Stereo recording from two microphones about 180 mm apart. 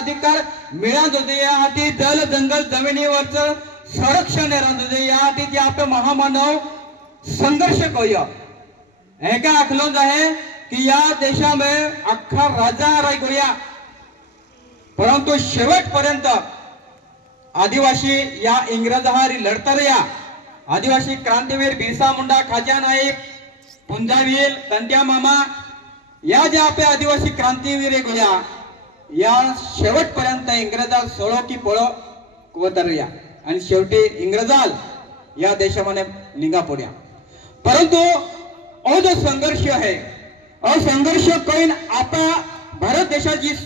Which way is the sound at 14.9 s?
45° right (ahead or behind).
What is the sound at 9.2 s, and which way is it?
A man's voice, 45° right (ahead or behind).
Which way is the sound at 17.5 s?
40° right (ahead or behind).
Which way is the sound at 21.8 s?
40° right (ahead or behind).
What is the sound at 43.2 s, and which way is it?
A man's voice, 35° right (ahead or behind).